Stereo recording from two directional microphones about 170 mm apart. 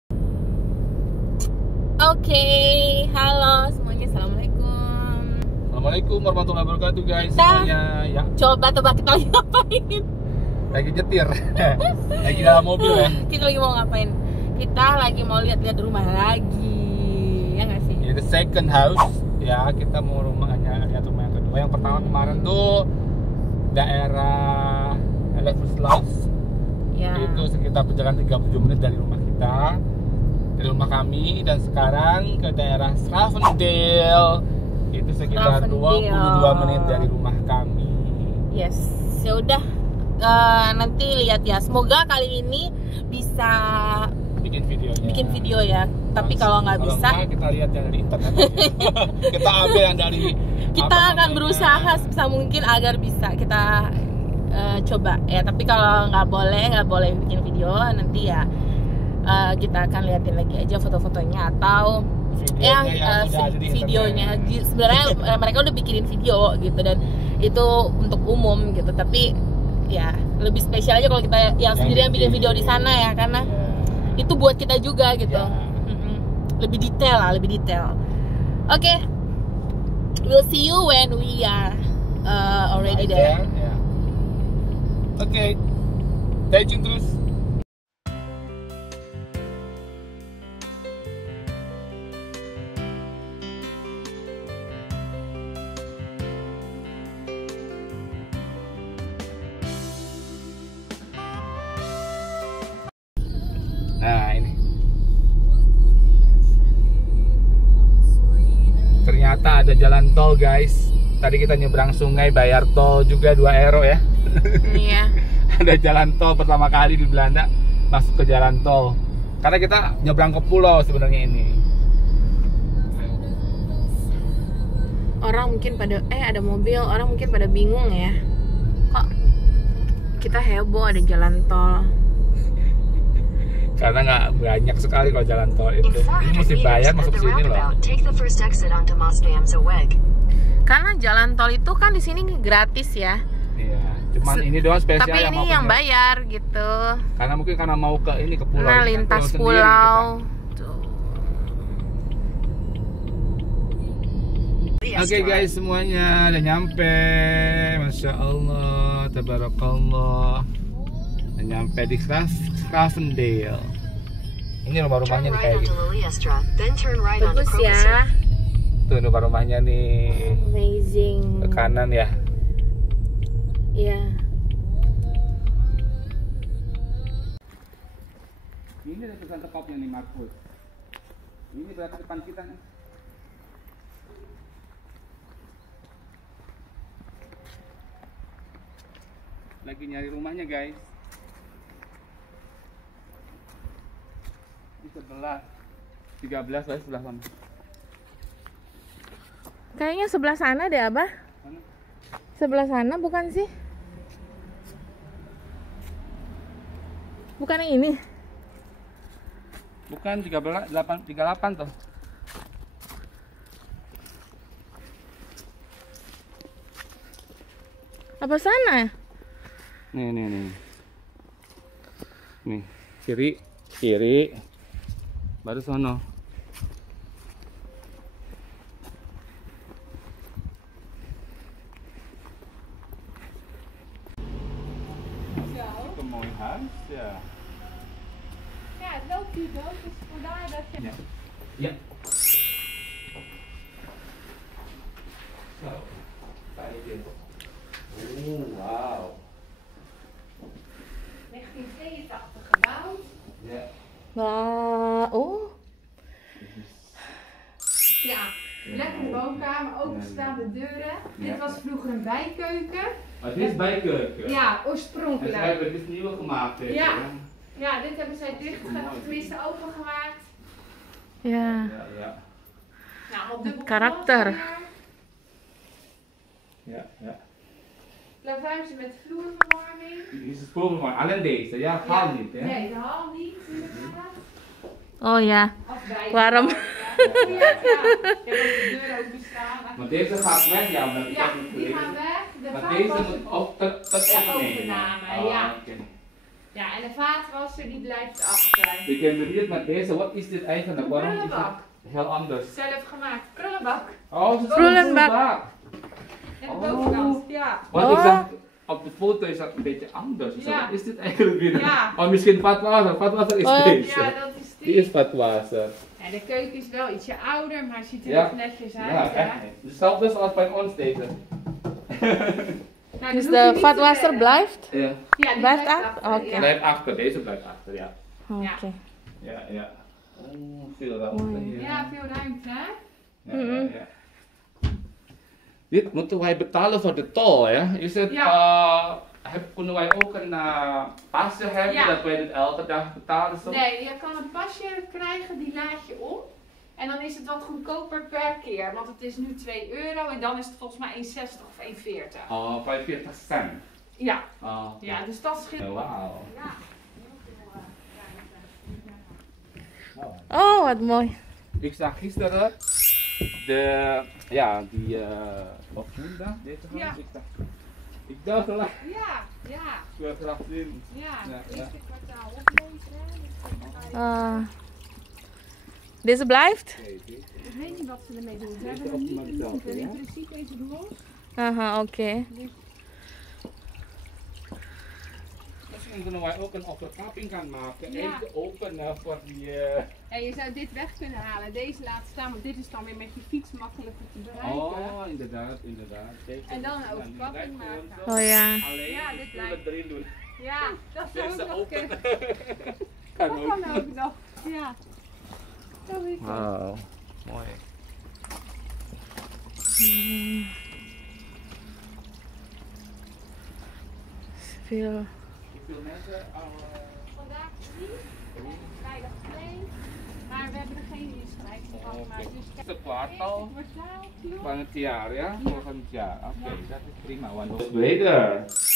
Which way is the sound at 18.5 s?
20° left (ahead or behind).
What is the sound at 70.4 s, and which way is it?
Speech, 5° right (ahead or behind).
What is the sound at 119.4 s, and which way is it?
Speech, 80° left.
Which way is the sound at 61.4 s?
Centre (ahead or behind).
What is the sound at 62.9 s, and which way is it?
Speech, 50° left (ahead or behind).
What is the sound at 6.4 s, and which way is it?
Speech, 30° left (ahead or behind).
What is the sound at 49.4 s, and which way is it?
Speech, 40° left (ahead or behind).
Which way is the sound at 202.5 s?
Centre (ahead or behind).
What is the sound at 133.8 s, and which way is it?
Speech, 45° left (ahead or behind).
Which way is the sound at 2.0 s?
5° right (ahead or behind).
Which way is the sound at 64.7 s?
Centre (ahead or behind).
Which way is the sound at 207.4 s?
25° left (ahead or behind).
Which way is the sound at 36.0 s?
10° right (ahead or behind).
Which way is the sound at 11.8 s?
15° right (ahead or behind).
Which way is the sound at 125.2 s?
Centre (ahead or behind).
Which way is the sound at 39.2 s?
10° right (ahead or behind).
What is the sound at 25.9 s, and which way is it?
Speech, centre (ahead or behind).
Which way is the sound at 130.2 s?
5° left (ahead or behind).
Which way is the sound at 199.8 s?
Centre (ahead or behind).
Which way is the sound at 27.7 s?
30° left (ahead or behind).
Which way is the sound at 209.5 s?
15° right (ahead or behind).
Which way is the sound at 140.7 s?
25° left (ahead or behind).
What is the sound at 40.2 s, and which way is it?
Speech, centre (ahead or behind).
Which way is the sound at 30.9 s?
30° left (ahead or behind).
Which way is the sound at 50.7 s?
5° right (ahead or behind).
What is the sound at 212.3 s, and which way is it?
Horse, centre (ahead or behind).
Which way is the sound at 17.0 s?
15° right (ahead or behind).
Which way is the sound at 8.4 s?
10° right (ahead or behind).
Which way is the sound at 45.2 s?
5° right (ahead or behind).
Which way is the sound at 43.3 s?
10° right (ahead or behind).